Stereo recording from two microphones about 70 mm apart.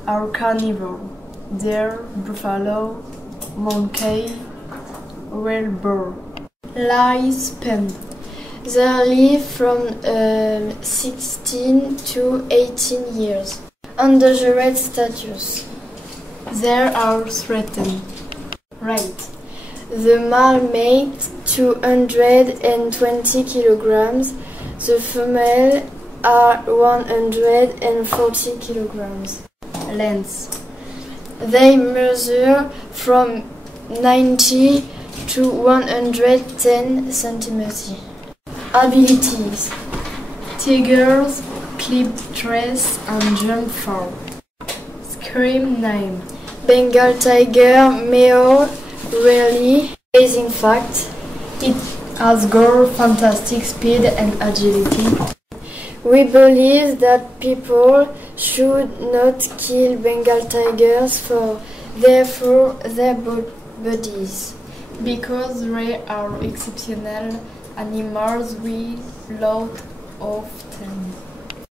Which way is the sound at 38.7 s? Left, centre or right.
Right.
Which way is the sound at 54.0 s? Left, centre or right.
Centre.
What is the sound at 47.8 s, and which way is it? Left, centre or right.
A woman's voice, centre.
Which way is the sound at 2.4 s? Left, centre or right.
Centre.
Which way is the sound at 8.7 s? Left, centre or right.
Centre.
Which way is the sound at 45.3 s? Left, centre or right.
Centre.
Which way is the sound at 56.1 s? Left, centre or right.
Right.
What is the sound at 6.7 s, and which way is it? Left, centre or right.
A woman's voice, centre.